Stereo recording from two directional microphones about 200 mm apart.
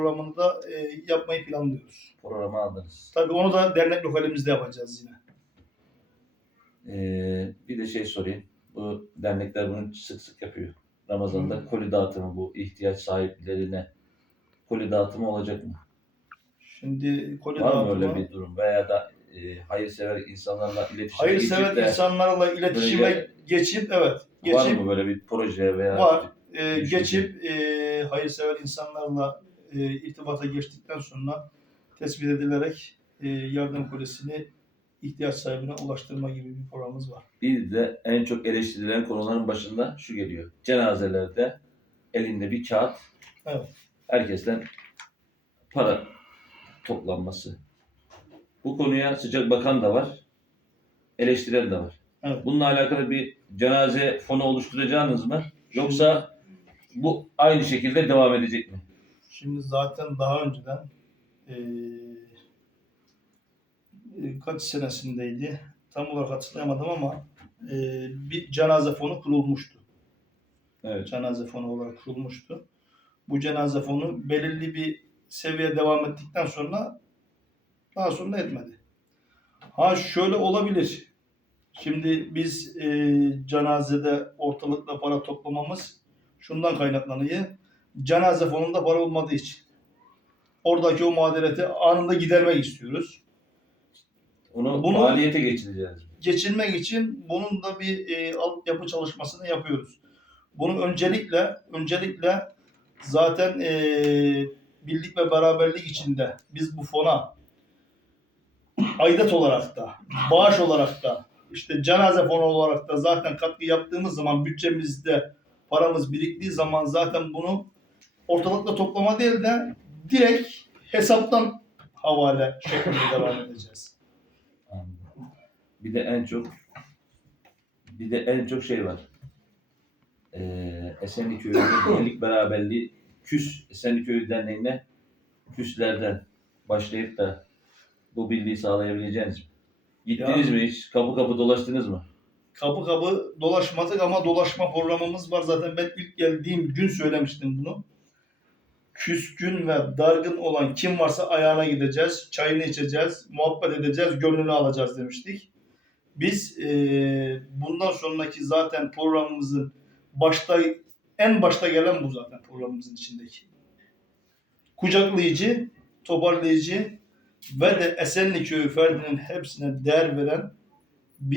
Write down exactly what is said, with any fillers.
programını da e, yapmayı planlıyoruz. Programa alırız. Tabii onu da dernek lokalimizde yapacağız yine. Ee, bir de şey sorayım. Bu dernekler bunu sık sık yapıyor. Ramazan'da hmm. koli dağıtımı, bu ihtiyaç sahiplerine koli dağıtımı olacak mı? Şimdi koli var dağıtımı... mı öyle bir durum? Veya da e, hayırsever insanlarla iletişime hayırsever geçip de... insanlarla iletişime böyle, geçip, evet. Geçip, var mı böyle bir proje veya... Var. E, geçip e, hayırsever insanlarla e, irtibata geçtikten sonra tespit edilerek e, yardım kolisini ihtiyaç sahibine ulaştırma gibi bir programımız var. Bir de en çok eleştirilen konuların başında şu geliyor. Cenazelerde elinde bir kağıt, evet. herkesten para toplanması. Bu konuya sıcak bakan da var, eleştiren de var. Evet. Bununla alakalı bir cenaze fonu oluşturacağınız mı? Yoksa bu aynı şekilde devam edecek mi? Şimdi zaten daha önceden e, e, kaç senesindeydi? Tam olarak hatırlayamadım ama e, bir cenaze fonu kurulmuştu. Evet. Cenaze fonu olarak kurulmuştu. Bu cenaze fonu belirli bir seviyeye devam ettikten sonra daha sonra etmedi. Ha şöyle olabilir. Şimdi biz e, cenazede ortalıkta para toplamamız şundan kaynaklanıyor. Cenaze fonunda para olmadığı için. Oradaki o mağduriyeti anında gidermek istiyoruz. Onu bunu faaliyete geçireceğiz. Geçirmek için bunun da bir e, altyapı çalışmasını yapıyoruz. Bunu öncelikle öncelikle zaten e, birlik ve beraberlik içinde biz bu fona aidat olarak da, bağış olarak da, işte cenaze fonu olarak da zaten katkı yaptığımız zaman, bütçemizde paramız biriktiği zaman zaten bunu ortalıkta toplama değil de direkt hesaptan havale şeklinde devam edeceğiz. Bir de en çok bir de en çok şey var. Ee, Esenliköy'ün birlik beraberliği küs Esenliköy Derneği'ne küslerden başlayıp da bu birliği sağlayabileceğiniz mi? Gittiniz ya, mi hiç? Kapı kapı dolaştınız mı? Kapı kapı dolaşmadık ama dolaşma programımız var. Zaten ben ilk geldiğim gün söylemiştim bunu. Küskün ve dargın olan kim varsa ayağına gideceğiz, çayını içeceğiz, muhabbet edeceğiz, gönlünü alacağız demiştik. Biz e, bundan sonraki zaten programımızın başta, en başta gelen bu zaten programımızın içindeki. Kucaklayıcı, toparlayıcı ve de Esenliköy ferdinin hepsine değer veren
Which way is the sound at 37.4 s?
15° left (ahead or behind).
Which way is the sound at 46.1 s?
Centre (ahead or behind).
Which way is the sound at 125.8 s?
15° left (ahead or behind).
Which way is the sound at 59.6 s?
5° right (ahead or behind).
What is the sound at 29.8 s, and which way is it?
Speech, 10° right (ahead or behind).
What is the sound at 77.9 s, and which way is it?
A man's voice, 5° right (ahead or behind).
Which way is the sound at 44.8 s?
5° left (ahead or behind).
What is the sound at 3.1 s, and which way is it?
Speech, 5° right (ahead or behind).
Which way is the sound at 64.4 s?
5° right (ahead or behind).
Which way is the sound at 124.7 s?
15° left (ahead or behind).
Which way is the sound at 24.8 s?
15° left (ahead or behind).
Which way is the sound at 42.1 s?
15° left (ahead or behind).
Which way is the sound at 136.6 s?
15° left (ahead or behind).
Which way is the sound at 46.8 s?
15° left (ahead or behind).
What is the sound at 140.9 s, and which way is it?
Speech, 15° left (ahead or behind).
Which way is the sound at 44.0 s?
10° left (ahead or behind).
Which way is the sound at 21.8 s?
10° right (ahead or behind).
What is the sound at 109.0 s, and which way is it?
Speech, 5° right (ahead or behind).